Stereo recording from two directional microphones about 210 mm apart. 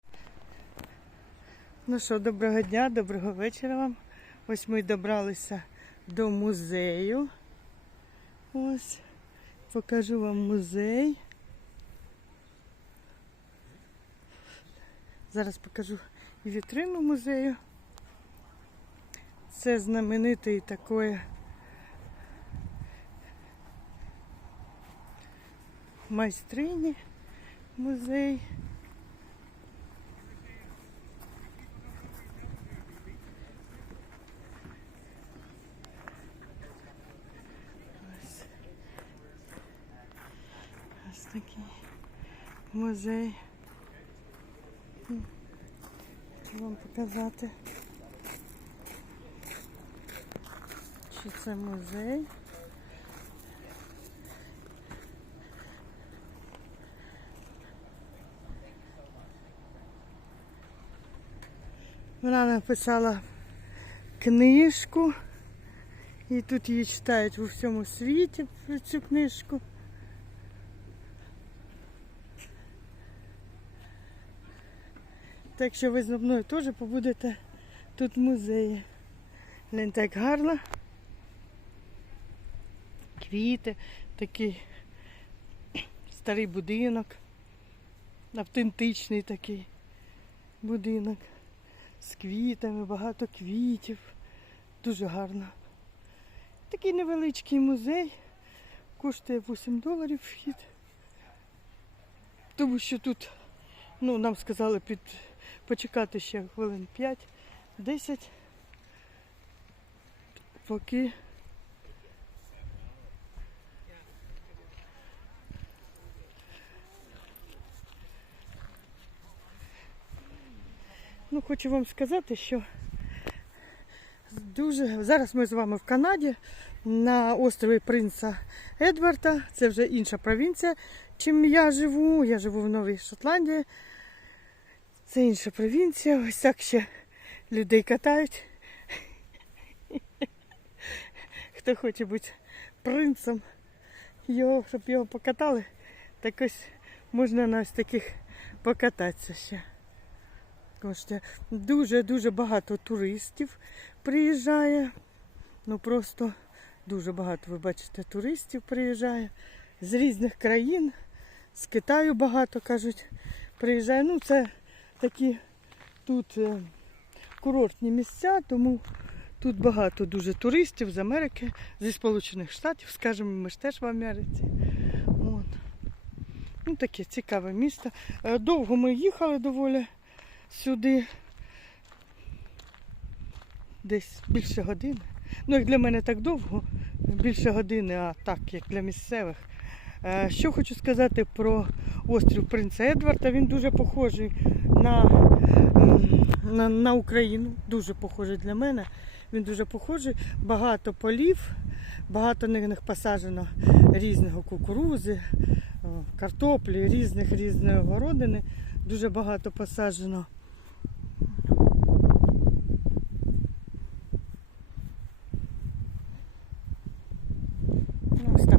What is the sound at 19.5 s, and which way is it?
Speech, 10° left (ahead or behind).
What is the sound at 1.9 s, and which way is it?
Speech, 10° left (ahead or behind).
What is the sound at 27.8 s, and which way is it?
Speech, centre (ahead or behind).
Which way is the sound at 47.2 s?
15° left (ahead or behind).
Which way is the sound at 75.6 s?
15° left (ahead or behind).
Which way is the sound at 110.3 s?
10° left (ahead or behind).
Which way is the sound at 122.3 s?
5° left (ahead or behind).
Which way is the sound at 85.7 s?
5° left (ahead or behind).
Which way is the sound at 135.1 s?
Centre (ahead or behind).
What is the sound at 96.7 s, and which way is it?
Speech, centre (ahead or behind).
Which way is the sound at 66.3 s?
Centre (ahead or behind).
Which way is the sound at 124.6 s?
20° left (ahead or behind).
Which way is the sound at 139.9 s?
10° left (ahead or behind).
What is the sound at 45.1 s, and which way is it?
Speech, centre (ahead or behind).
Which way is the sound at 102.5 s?
5° left (ahead or behind).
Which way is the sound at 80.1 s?
Centre (ahead or behind).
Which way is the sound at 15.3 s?
15° left (ahead or behind).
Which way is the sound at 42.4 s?
Centre (ahead or behind).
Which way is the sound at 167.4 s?
25° left (ahead or behind).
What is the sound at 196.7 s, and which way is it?
Speech, 25° left (ahead or behind).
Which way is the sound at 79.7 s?
15° left (ahead or behind).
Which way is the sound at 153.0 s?
10° left (ahead or behind).